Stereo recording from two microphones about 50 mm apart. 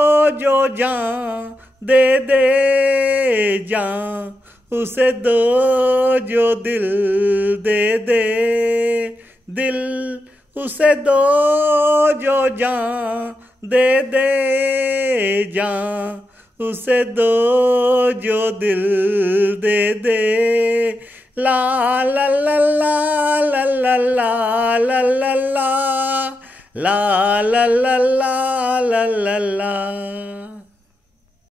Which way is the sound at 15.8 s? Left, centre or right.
Right.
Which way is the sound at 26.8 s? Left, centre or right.
Right.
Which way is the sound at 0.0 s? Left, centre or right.
Right.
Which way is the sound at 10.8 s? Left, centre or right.
Right.